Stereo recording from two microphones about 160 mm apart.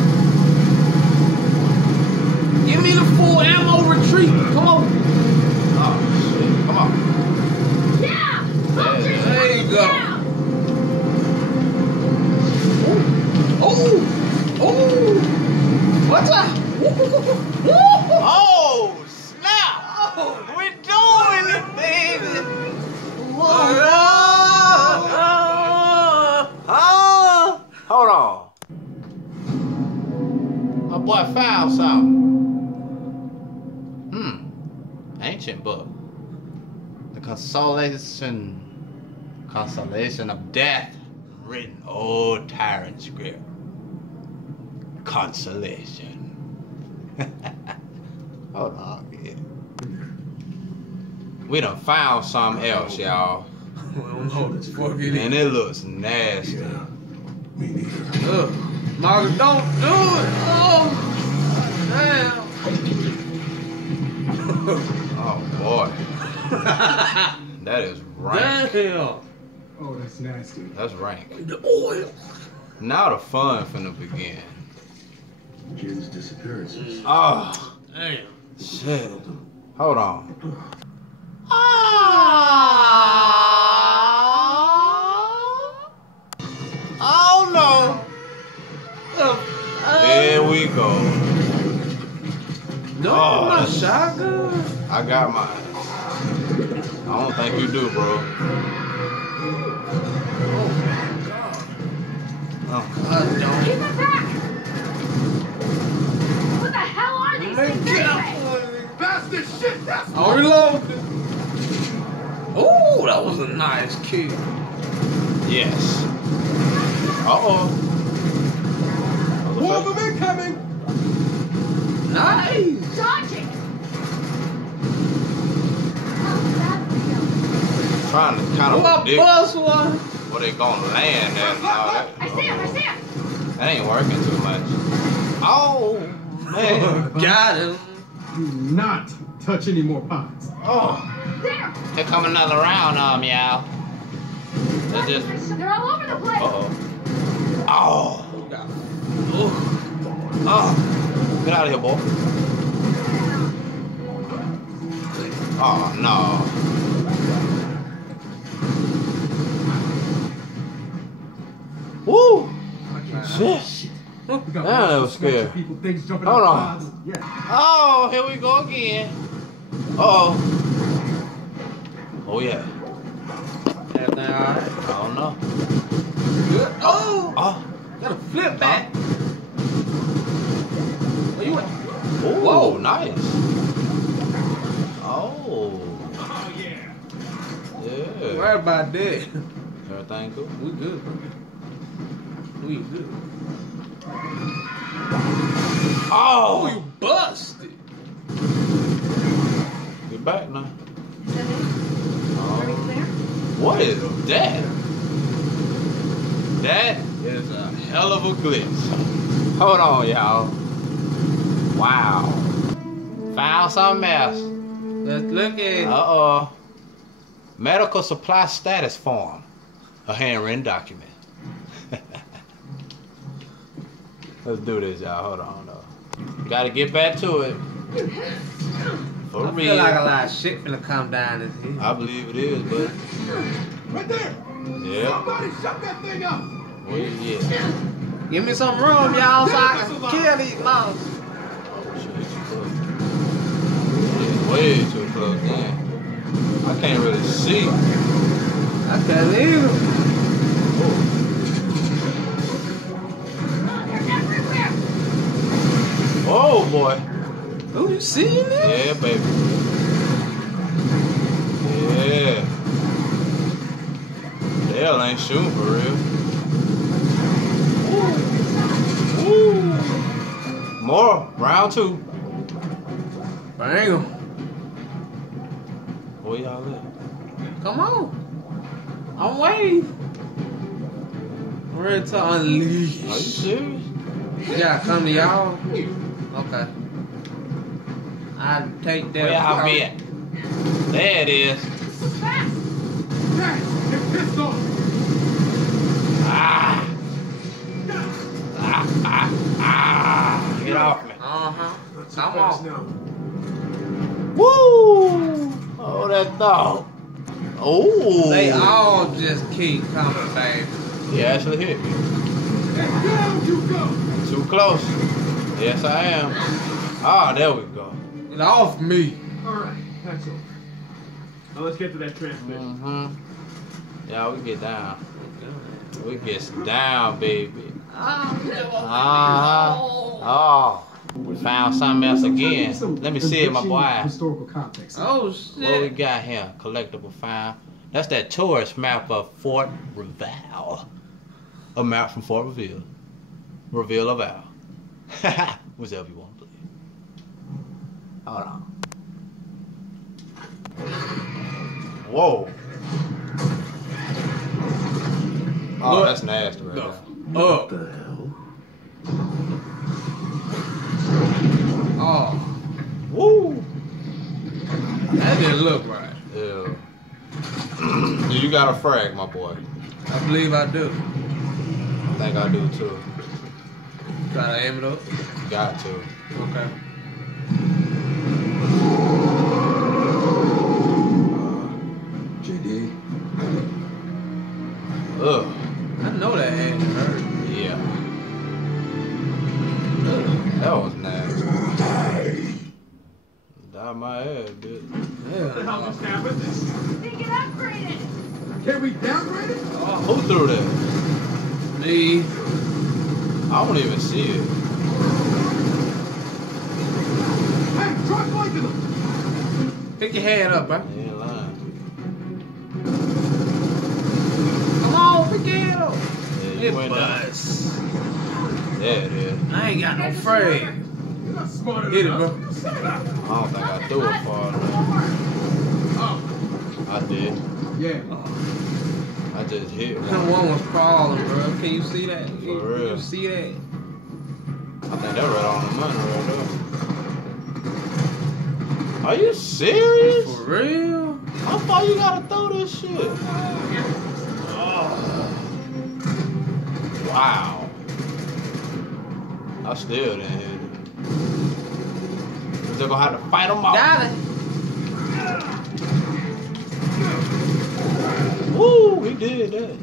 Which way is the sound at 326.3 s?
45° left (ahead or behind).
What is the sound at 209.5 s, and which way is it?
Speech, 40° left (ahead or behind).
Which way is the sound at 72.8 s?
60° left (ahead or behind).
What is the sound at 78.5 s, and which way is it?
Speech, 35° left (ahead or behind).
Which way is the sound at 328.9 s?
35° left (ahead or behind).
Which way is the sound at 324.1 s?
50° left (ahead or behind).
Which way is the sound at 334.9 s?
80° right.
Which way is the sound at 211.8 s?
40° left (ahead or behind).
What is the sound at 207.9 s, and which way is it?
Speech, 60° left (ahead or behind).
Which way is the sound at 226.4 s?
40° left (ahead or behind).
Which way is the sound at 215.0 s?
75° right (ahead or behind).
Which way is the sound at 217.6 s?
55° left (ahead or behind).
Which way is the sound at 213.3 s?
40° left (ahead or behind).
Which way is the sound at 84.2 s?
40° left (ahead or behind).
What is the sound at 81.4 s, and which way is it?
Baby cry, 40° left (ahead or behind).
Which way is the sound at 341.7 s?
65° left (ahead or behind).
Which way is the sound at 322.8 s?
50° left (ahead or behind).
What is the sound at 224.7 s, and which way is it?
Speech, 35° left (ahead or behind).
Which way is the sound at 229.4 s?
40° left (ahead or behind).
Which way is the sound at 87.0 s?
45° left (ahead or behind).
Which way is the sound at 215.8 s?
55° left (ahead or behind).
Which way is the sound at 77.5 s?
75° right (ahead or behind).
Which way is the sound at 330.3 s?
30° left (ahead or behind).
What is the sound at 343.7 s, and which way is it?
Speech, 60° left (ahead or behind).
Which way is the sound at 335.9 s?
50° left (ahead or behind).